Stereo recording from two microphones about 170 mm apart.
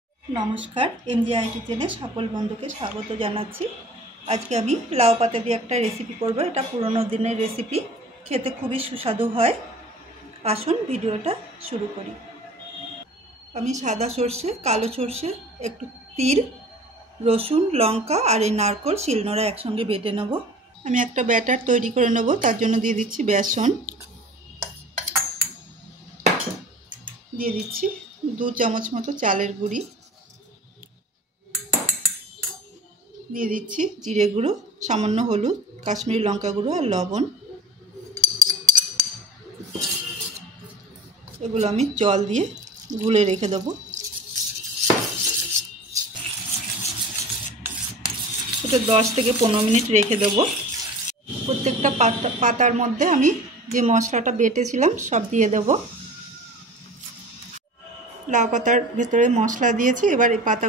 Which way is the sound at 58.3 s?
45° right (ahead or behind).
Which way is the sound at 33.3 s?
55° right (ahead or behind).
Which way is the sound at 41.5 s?
40° right (ahead or behind).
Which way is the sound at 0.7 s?
30° right (ahead or behind).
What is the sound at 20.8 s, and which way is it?
A woman's voice, 50° right (ahead or behind).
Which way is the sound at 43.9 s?
45° right (ahead or behind).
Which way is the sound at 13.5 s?
45° right (ahead or behind).